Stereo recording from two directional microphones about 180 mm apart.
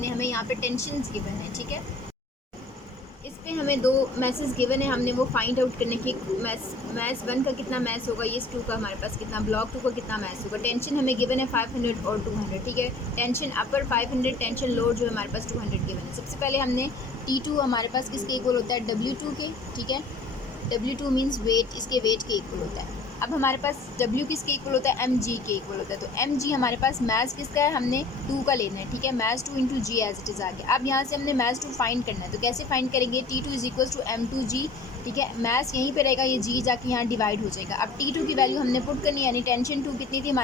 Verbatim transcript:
हमें यहाँ पे टेंशन्स गिवन है, ठीक है। इस पे हमें दो मैसेज गिवन है, हमने वो फाइंड आउट करने की मैथ्स मैथ्स वन का कितना मैथ्स होगा, ये टू का हमारे पास कितना, ब्लॉक टू का कितना मैथ्स होगा। टेंशन हमें गिवन है फाइव हंड्रेड और टू हंड्रेड, ठीक है। टेंशन अपर फाइव हंड्रेड, टेंशन लोअर जो है हमारे पास टू हंड्रेड गिवन है। सबसे पहले हमने टी टू हमारे पास किसके इक्वल होता है, डब्ल्यू टू के, ठीक है। डब्ल्यू टू मीन्स वेट, इसके वेट के इक्वल होता है। अब हमारे पास W किसके इक्वल होता है, एम जी के इक्वल होता है। तो एम जी हमारे पास मैथ्स किसका है, हमने टू का लेना है, ठीक है। Maths two into ji as it is आ गया। अब यहाँ से हमने मैथ्स टू फाइंड करना है, तो कैसे फाइंड करेंगे, T two is equal to M to जी, ठीक है। मैथ्स यहीं पे रहेगा, ये जी जाके यहाँ डिवाइड हो जाएगा। अब टी टू की वैल्यू हमने पुट करनी है, यानी टेंशन टू कितनी थी हमारे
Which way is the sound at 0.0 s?
15° left (ahead or behind).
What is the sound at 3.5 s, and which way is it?
A woman's voice, 15° left (ahead or behind).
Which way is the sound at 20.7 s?
20° left (ahead or behind).